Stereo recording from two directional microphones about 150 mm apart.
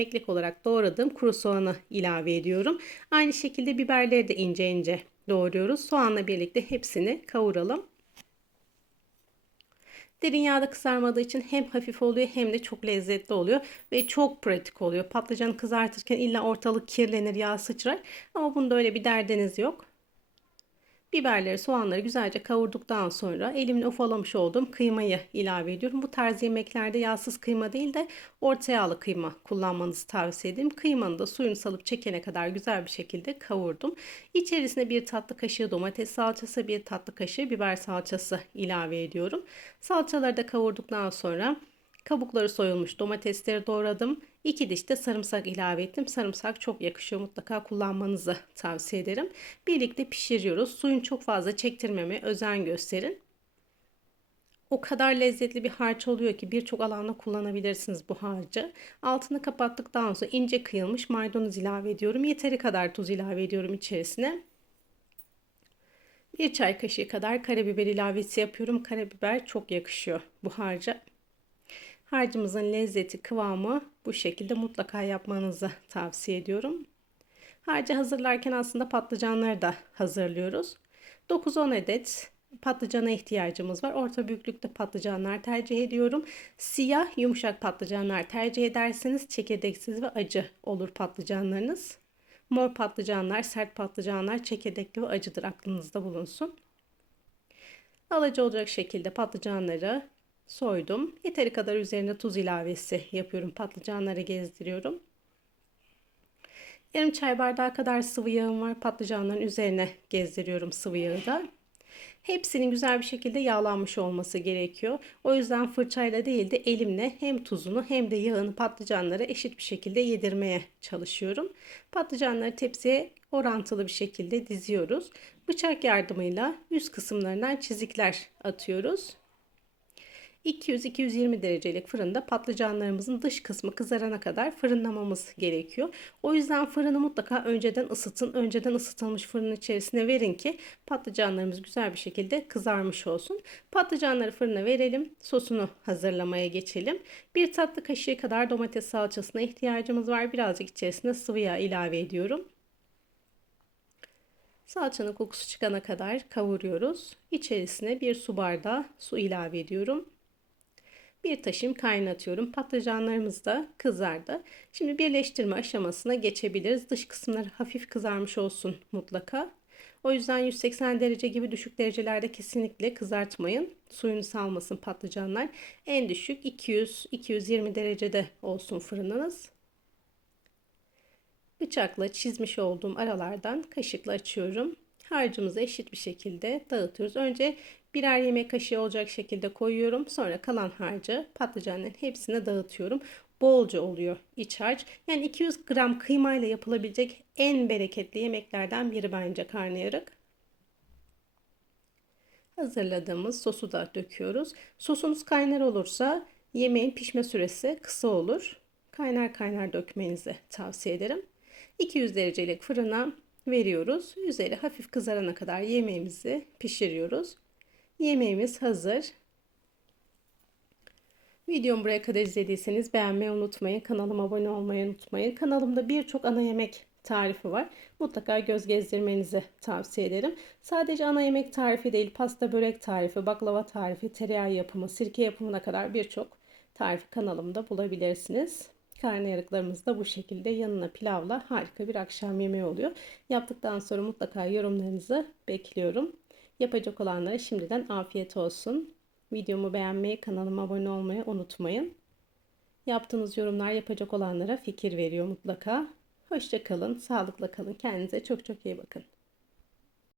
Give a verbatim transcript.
Eklek olarak doğradığım kuru soğanı ilave ediyorum. Aynı şekilde biberleri de ince ince doğruyoruz. Soğanla birlikte hepsini kavuralım. Derin yağda kızarmadığı için hem hafif oluyor hem de çok lezzetli oluyor ve çok pratik oluyor. Patlıcanı kızartırken illa ortalık kirlenir, yağ sıçrar ama bunda öyle bir derdiniz yok. Biberleri, soğanları güzelce kavurduktan sonra elimle ufalamış olduğum kıymayı ilave ediyorum. Bu tarz yemeklerde yağsız kıyma değil de orta yağlı kıyma kullanmanızı tavsiye ederim. Kıymanın da suyunu salıp çekene kadar güzel bir şekilde kavurdum. İçerisine bir tatlı kaşığı domates salçası, bir tatlı kaşığı biber salçası ilave ediyorum. Salçaları da kavurduktan sonra kabukları soyulmuş domatesleri doğradım. iki diş de sarımsak ilave ettim. Sarımsak çok yakışıyor. Mutlaka kullanmanızı tavsiye ederim. Birlikte pişiriyoruz. Suyunu çok fazla çektirmemeye özen gösterin. O kadar lezzetli bir harç oluyor ki birçok alanda kullanabilirsiniz bu harcı. Altını kapattıktan sonra ince kıyılmış maydanoz ilave ediyorum. Yeteri kadar tuz ilave ediyorum içerisine. Bir çay kaşığı kadar karabiber ilavesi yapıyorum. Karabiber çok yakışıyor bu harca. Harcımızın lezzeti, kıvamı bu şekilde, mutlaka yapmanızı tavsiye ediyorum. Harcı hazırlarken aslında patlıcanları da hazırlıyoruz. dokuz on adet patlıcana ihtiyacımız var. Orta büyüklükte patlıcanlar tercih ediyorum. Siyah yumuşak patlıcanlar tercih ederseniz çekirdeksiz ve acı olur patlıcanlarınız. Mor patlıcanlar, sert patlıcanlar çekirdekli ve acıdır, aklınızda bulunsun. Alıcı olacak şekilde patlıcanları soydum. Yeteri kadar üzerine tuz ilavesi yapıyorum. Patlıcanları gezdiriyorum. Yarım çay bardağı kadar sıvı yağım var. Patlıcanların üzerine gezdiriyorum sıvı yağı da. Hepsinin güzel bir şekilde yağlanmış olması gerekiyor. O yüzden fırçayla değil de elimle hem tuzunu hem de yağını patlıcanlara eşit bir şekilde yedirmeye çalışıyorum. Patlıcanları tepsiye orantılı bir şekilde diziyoruz. Bıçak yardımıyla üst kısımlarından çizikler atıyoruz. iki yüz iki yüz yirmi derecelik fırında patlıcanlarımızın dış kısmı kızarana kadar fırınlamamız gerekiyor. O yüzden fırını mutlaka önceden ısıtın. Önceden ısıtılmış fırının içerisine verin ki patlıcanlarımız güzel bir şekilde kızarmış olsun. Patlıcanları fırına verelim. Sosunu hazırlamaya geçelim. Bir tatlı kaşığı kadar domates salçasına ihtiyacımız var. Birazcık içerisine sıvı yağ ilave ediyorum. Salçanın kokusu çıkana kadar kavuruyoruz. İçerisine bir su bardağı su ilave ediyorum. Bir taşım kaynatıyorum. Patlıcanlarımız da kızardı. Şimdi birleştirme aşamasına geçebiliriz. Dış kısımları hafif kızarmış olsun mutlaka. O yüzden yüz seksen derece gibi düşük derecelerde kesinlikle kızartmayın. Suyunu salmasın patlıcanlar. En düşük iki yüz iki yüz yirmi derecede olsun fırınınız. Bıçakla çizmiş olduğum aralardan kaşıkla açıyorum. Harcımızı eşit bir şekilde dağıtıyoruz. Önce birer yemek kaşığı olacak şekilde koyuyorum. Sonra kalan harcı patlıcanların hepsine dağıtıyorum. Bolca oluyor iç harç. Yani iki yüz gram kıymayla yapılabilecek en bereketli yemeklerden biri bence karnıyarık. Hazırladığımız sosu da döküyoruz. Sosumuz kaynar olursa yemeğin pişme süresi kısa olur. Kaynar kaynar dökmenizi tavsiye ederim. iki yüz derecelik fırına veriyoruz. Üzeri hafif kızarana kadar yemeğimizi pişiriyoruz. Yemeğimiz hazır. Videomu buraya kadar izlediyseniz beğenmeyi unutmayın. Kanalıma abone olmayı unutmayın. Kanalımda birçok ana yemek tarifi var. Mutlaka göz gezdirmenizi tavsiye ederim. Sadece ana yemek tarifi değil, pasta, börek tarifi, baklava tarifi, tereyağı yapımı, sirke yapımına kadar birçok tarifi kanalımda bulabilirsiniz. Karnıyarıklarımız da bu şekilde yanına pilavla harika bir akşam yemeği oluyor. Yaptıktan sonra mutlaka yorumlarınızı bekliyorum. Yapacak olanlara şimdiden afiyet olsun. Videomu beğenmeyi, kanalıma abone olmayı unutmayın. Yaptığınız yorumlar yapacak olanlara fikir veriyor mutlaka. Hoşça kalın, sağlıkla kalın. Kendinize çok çok iyi bakın.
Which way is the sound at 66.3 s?
10° right (ahead or behind).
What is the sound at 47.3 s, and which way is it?
Speech, 15° right (ahead or behind).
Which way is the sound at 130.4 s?
15° right (ahead or behind).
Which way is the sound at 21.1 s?
10° right (ahead or behind).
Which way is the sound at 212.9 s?
20° right (ahead or behind).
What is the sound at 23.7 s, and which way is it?
Speech, 10° right (ahead or behind).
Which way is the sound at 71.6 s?
15° right (ahead or behind).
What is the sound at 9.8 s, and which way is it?
Speech, 15° right (ahead or behind).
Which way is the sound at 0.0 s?
15° right (ahead or behind).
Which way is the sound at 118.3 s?
15° right (ahead or behind).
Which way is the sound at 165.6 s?
15° right (ahead or behind).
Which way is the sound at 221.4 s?
20° right (ahead or behind).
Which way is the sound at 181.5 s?
15° right (ahead or behind).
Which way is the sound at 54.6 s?
15° right (ahead or behind).